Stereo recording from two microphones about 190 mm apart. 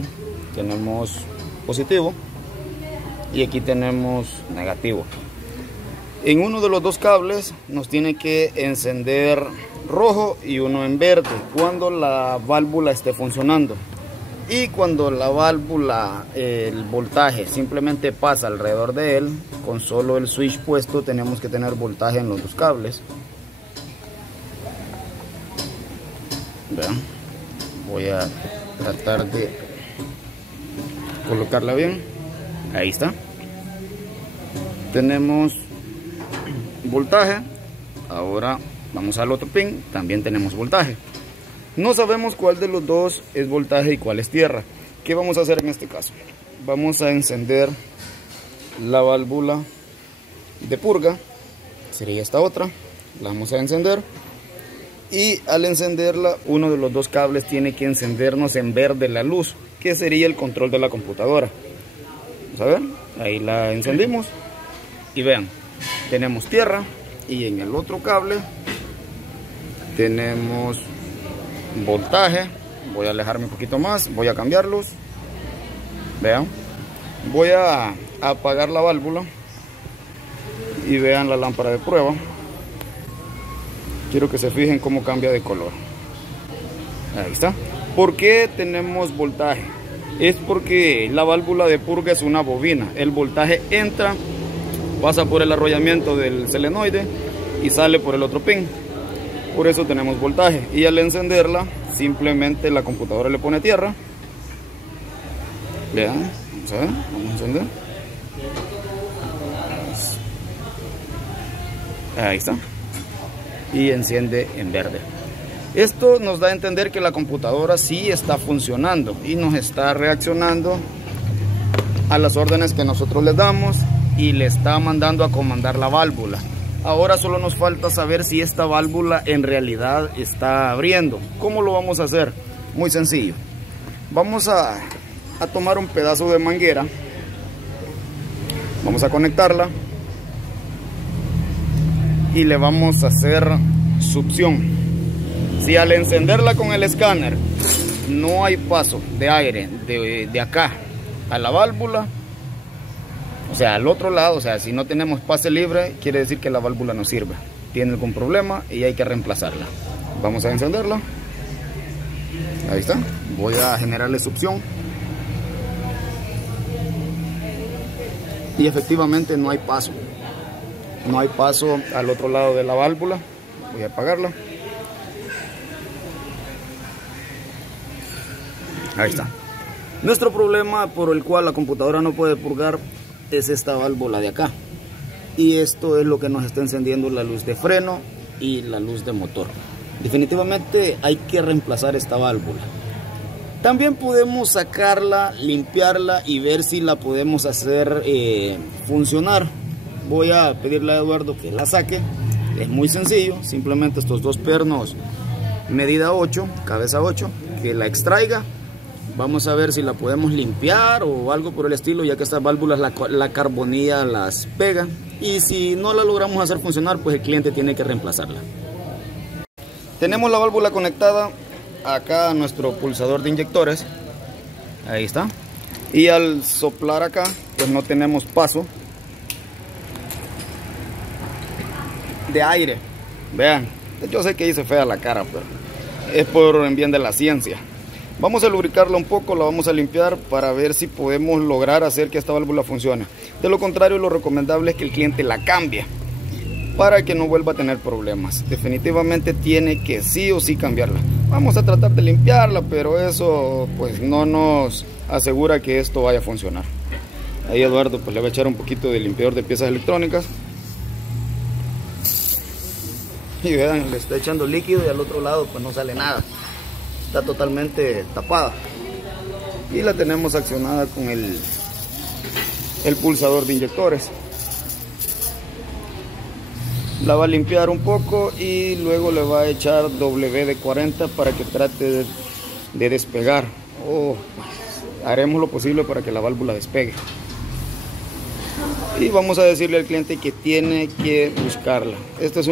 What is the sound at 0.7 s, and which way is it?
Speech, 5° right (ahead or behind).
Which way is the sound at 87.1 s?
10° right (ahead or behind).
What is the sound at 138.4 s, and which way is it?
A man's voice, 15° right (ahead or behind).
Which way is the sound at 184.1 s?
25° right (ahead or behind).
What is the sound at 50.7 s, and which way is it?
A man's voice, 25° right (ahead or behind).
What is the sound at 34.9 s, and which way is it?
Speech, 10° right (ahead or behind).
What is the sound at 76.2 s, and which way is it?
Speech, 10° right (ahead or behind).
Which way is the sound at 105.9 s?
10° right (ahead or behind).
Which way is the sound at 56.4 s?
10° right (ahead or behind).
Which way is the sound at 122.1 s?
15° right (ahead or behind).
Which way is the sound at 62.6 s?
10° right (ahead or behind).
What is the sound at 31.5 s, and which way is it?
Speech, 5° right (ahead or behind).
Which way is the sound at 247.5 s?
Centre (ahead or behind).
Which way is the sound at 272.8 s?
5° right (ahead or behind).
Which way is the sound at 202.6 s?
40° right (ahead or behind).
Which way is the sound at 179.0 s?
15° right (ahead or behind).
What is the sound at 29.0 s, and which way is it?
A man's voice, 20° right (ahead or behind).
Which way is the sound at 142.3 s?
10° right (ahead or behind).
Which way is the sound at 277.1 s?
5° right (ahead or behind).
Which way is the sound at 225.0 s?
5° right (ahead or behind).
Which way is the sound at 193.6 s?
30° right (ahead or behind).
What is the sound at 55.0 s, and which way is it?
A man's voice, 25° right (ahead or behind).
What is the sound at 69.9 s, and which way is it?
Speech, 10° right (ahead or behind).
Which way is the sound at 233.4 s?
5° right (ahead or behind).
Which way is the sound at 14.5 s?
5° right (ahead or behind).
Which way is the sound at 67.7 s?
10° right (ahead or behind).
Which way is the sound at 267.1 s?
5° right (ahead or behind).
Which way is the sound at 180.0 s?
10° right (ahead or behind).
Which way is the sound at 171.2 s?
35° right (ahead or behind).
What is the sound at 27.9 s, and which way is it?
Speech, 5° right (ahead or behind).